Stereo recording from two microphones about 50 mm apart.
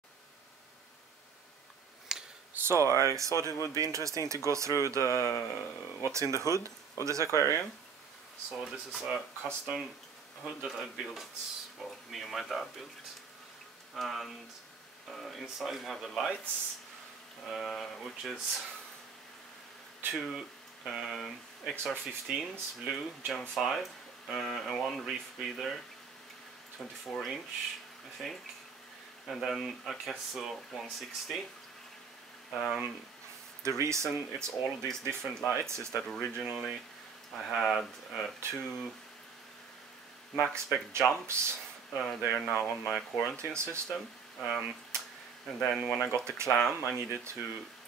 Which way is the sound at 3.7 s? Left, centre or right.
Right.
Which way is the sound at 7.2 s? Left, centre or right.
Left.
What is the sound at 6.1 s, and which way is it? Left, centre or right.
Speech, right.